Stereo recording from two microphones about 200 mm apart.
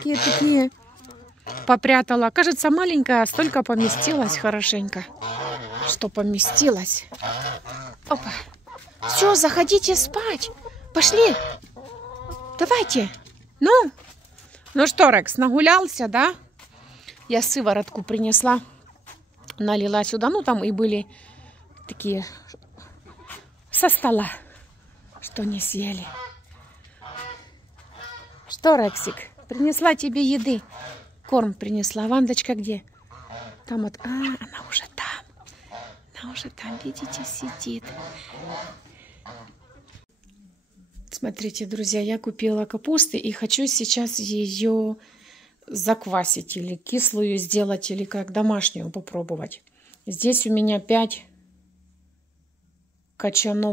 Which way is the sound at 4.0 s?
5° left (ahead or behind).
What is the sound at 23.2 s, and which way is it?
Zipper, 10° left (ahead or behind).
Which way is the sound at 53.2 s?
15° left (ahead or behind).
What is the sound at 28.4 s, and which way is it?
A woman's voice, 20° left (ahead or behind).